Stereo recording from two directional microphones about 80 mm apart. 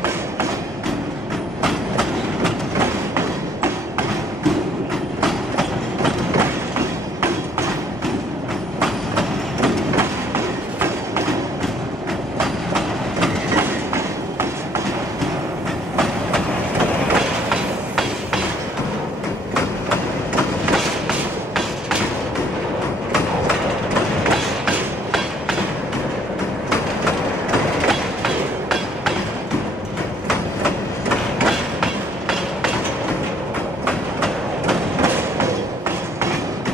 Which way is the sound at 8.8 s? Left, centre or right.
Centre.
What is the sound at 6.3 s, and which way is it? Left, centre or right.
Train, right.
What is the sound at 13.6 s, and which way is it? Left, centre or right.
Train, right.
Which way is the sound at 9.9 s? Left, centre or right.
Right.